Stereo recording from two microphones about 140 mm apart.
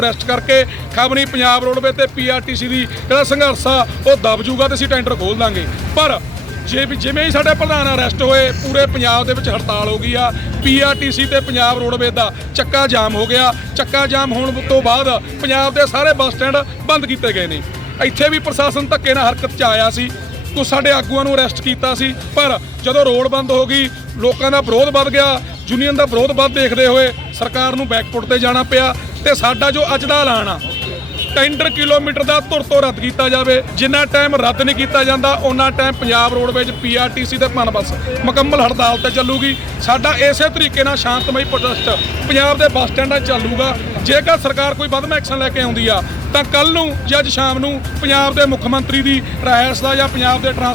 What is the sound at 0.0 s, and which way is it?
Speech, 20° right (ahead or behind).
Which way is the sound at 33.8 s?
5° right (ahead or behind).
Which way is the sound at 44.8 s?
20° right (ahead or behind).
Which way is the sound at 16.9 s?
10° right (ahead or behind).